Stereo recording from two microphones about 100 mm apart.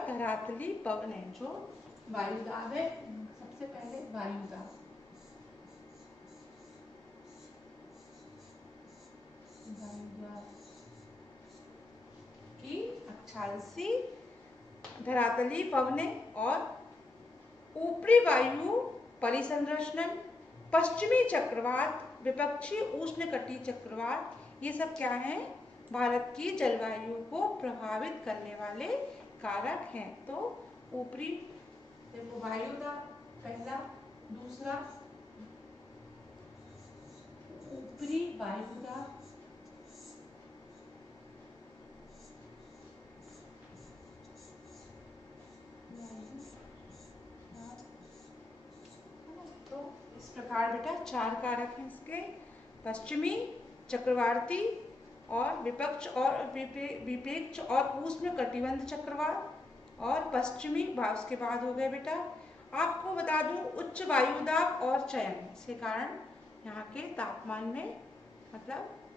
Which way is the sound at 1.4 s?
10° right (ahead or behind).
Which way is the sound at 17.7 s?
15° left (ahead or behind).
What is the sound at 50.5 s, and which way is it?
A woman's voice, centre (ahead or behind).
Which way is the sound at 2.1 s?
5° left (ahead or behind).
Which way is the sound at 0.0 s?
15° left (ahead or behind).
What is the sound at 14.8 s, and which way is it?
A woman's voice, 15° left (ahead or behind).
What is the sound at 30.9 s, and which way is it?
A woman's voice, 25° left (ahead or behind).